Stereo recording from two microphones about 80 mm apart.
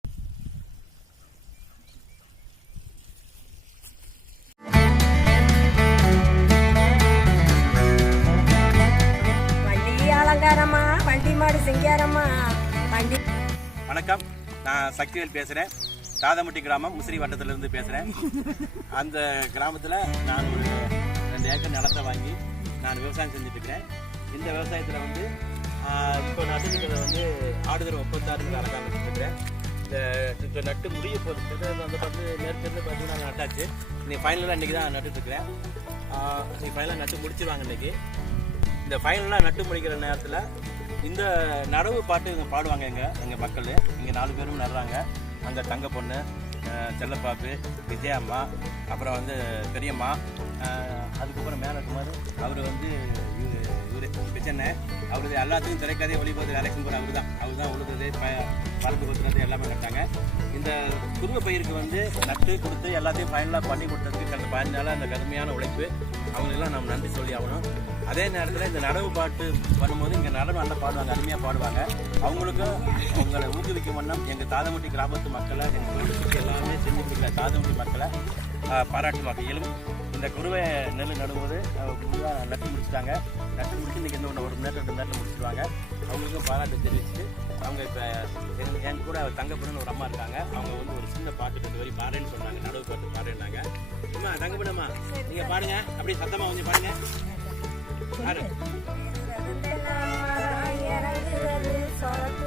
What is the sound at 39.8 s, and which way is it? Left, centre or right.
Speech, left.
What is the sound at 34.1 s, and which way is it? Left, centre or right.
Speech, centre.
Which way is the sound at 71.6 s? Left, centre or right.
Centre.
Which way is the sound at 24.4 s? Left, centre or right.
Centre.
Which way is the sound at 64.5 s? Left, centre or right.
Centre.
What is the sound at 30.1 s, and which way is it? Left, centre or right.
Speech, centre.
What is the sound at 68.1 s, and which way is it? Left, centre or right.
Speech, centre.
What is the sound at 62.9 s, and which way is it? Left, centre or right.
Speech, left.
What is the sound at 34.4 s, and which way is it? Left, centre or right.
Speech, right.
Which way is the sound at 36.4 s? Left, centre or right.
Right.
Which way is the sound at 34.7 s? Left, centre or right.
Right.